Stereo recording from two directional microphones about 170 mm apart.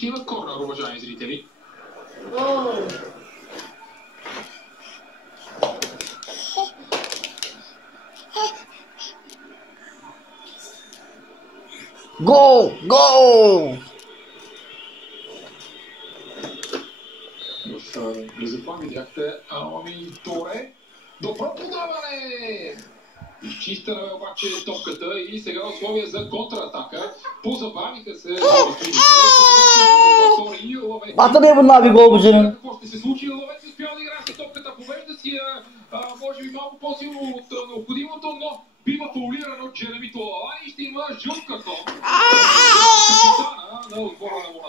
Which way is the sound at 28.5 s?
5° left (ahead or behind).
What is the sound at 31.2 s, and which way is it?
A man's voice, 30° left (ahead or behind).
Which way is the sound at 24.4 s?
10° left (ahead or behind).